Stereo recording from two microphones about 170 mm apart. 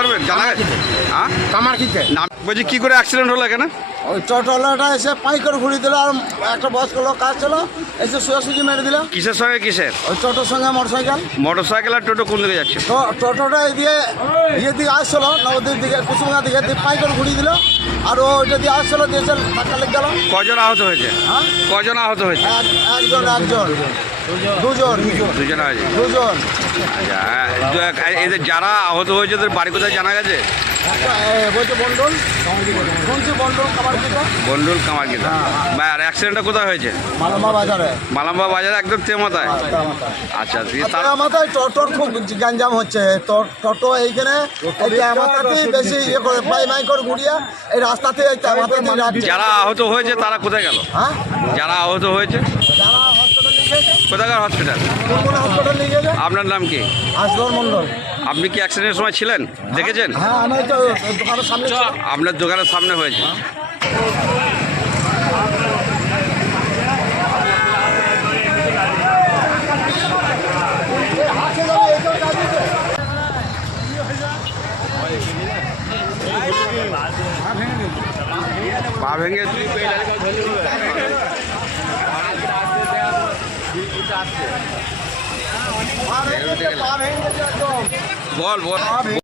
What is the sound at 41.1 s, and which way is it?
Speech, 20° right (ahead or behind).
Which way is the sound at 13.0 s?
25° right (ahead or behind).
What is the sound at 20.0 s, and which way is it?
Speech, 15° right (ahead or behind).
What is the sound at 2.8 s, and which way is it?
Speech, 5° right (ahead or behind).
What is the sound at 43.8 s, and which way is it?
Speech, 20° right (ahead or behind).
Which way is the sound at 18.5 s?
30° right (ahead or behind).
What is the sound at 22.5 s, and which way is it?
Fire alarm, 25° right (ahead or behind).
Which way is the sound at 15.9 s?
30° right (ahead or behind).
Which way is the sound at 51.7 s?
5° right (ahead or behind).